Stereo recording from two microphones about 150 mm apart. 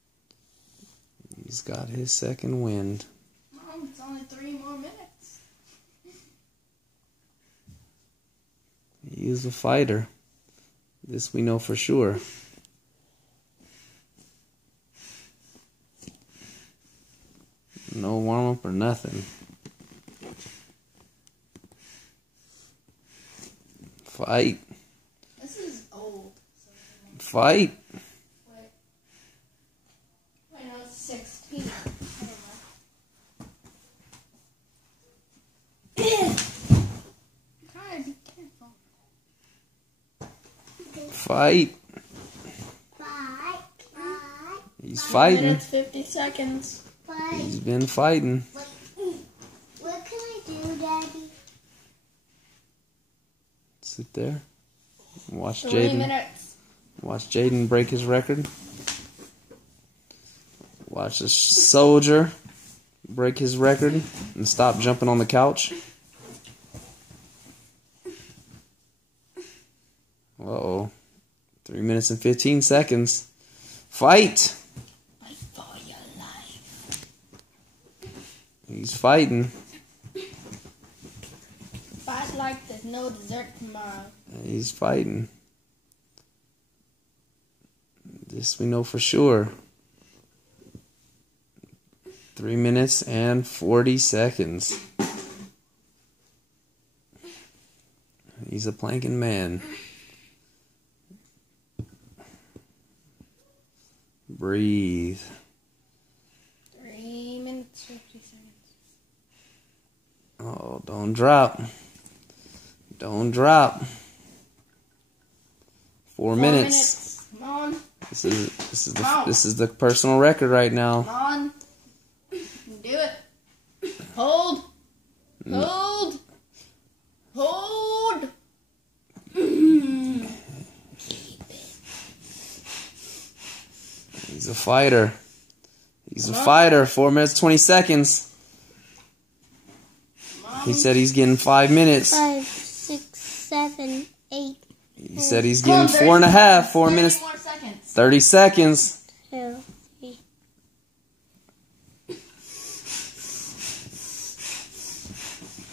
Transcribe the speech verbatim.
He's got his second wind. Mom, it's only three more minutes. He is a fighter. This we know for sure. No warm-up or nothing. Fight. This is old. So Fight. Wait. Wait, no, it's sixteen. I don't know. God, be careful. Fight. Fight. Fight. He's fighting. Five minutes, fifty seconds. Fight. He's been fighting. What, what can I do, Daddy? Sit there. Watch Jaden. Watch Jaden break his record. Watch the soldier break his record and stop jumping on the couch. Uh-oh. Three minutes and fifteen seconds. Fight! Fight for your life. He's fighting. Fight like there's no dessert tomorrow. He's fighting. This we know for sure. Three minutes and forty seconds. He's a planking man. Breathe. Three minutes, fifty seconds. Oh, don't drop. Don't drop. Four, Four minutes. minutes. Come on. This is this is the Come this is the personal record right now. Come on. You can do it. Hold. Hold. Hold. He's a fighter. He's a fighter. Four minutes, twenty seconds. He said he's getting five minutes. Five, six, seven, eight. He four. said he's getting four and a half. Four minutes. More seconds. Thirty seconds. Two, three.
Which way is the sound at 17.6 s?
10° left (ahead or behind).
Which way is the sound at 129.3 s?
10° left (ahead or behind).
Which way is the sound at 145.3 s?
10° left (ahead or behind).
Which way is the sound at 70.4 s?
10° left (ahead or behind).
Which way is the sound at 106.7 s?
30° left (ahead or behind).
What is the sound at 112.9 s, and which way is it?
Speech, 10° left (ahead or behind).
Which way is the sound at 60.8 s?
10° left (ahead or behind).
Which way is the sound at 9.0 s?
10° left (ahead or behind).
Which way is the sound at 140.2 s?
10° left (ahead or behind).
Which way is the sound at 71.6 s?
10° left (ahead or behind).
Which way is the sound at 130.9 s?
35° left (ahead or behind).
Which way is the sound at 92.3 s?
10° left (ahead or behind).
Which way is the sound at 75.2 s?
35° left (ahead or behind).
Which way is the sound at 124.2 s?
35° left (ahead or behind).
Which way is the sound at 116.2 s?
10° left (ahead or behind).